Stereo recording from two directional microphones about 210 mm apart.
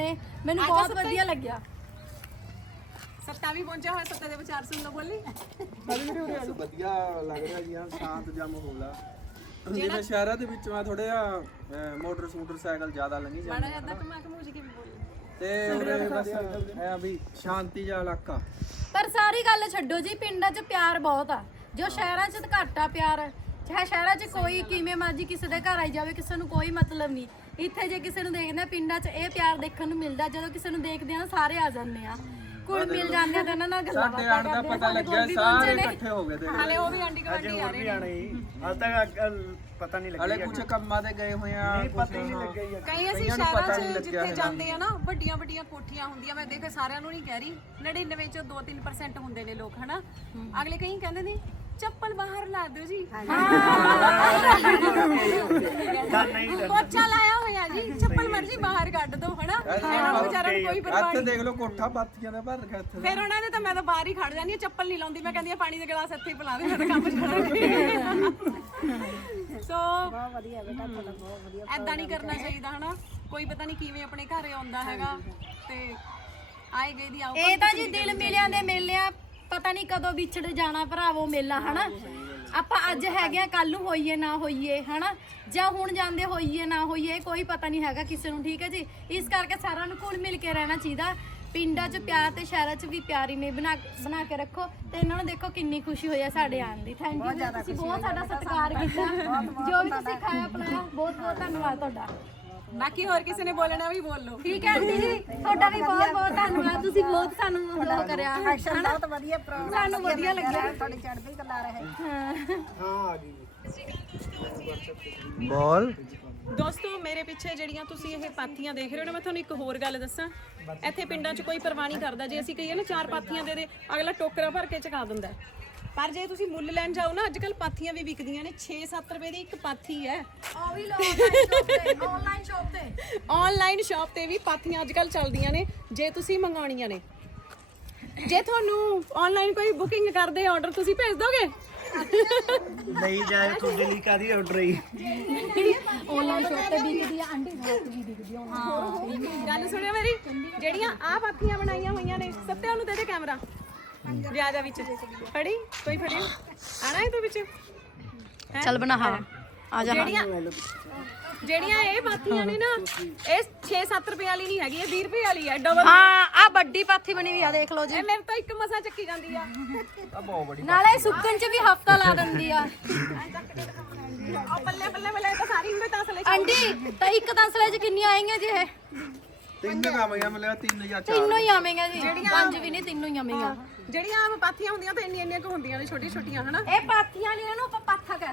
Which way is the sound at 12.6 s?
15° right (ahead or behind).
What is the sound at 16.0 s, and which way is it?
A woman's voice, centre (ahead or behind).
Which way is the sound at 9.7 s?
15° right (ahead or behind).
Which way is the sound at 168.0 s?
Centre (ahead or behind).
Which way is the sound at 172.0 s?
25° left (ahead or behind).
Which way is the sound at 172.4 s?
Centre (ahead or behind).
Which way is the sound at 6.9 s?
20° right (ahead or behind).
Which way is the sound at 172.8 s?
10° right (ahead or behind).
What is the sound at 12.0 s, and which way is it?
A woman's voice, centre (ahead or behind).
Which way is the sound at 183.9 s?
15° right (ahead or behind).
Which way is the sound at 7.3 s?
Centre (ahead or behind).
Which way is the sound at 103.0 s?
15° right (ahead or behind).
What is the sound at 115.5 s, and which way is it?
Speech, centre (ahead or behind).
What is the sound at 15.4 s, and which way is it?
Speech, 15° right (ahead or behind).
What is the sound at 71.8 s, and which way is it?
A woman's voice, 5° right (ahead or behind).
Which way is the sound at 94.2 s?
Centre (ahead or behind).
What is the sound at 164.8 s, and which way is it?
A woman's voice, centre (ahead or behind).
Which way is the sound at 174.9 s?
Centre (ahead or behind).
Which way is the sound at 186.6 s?
Centre (ahead or behind).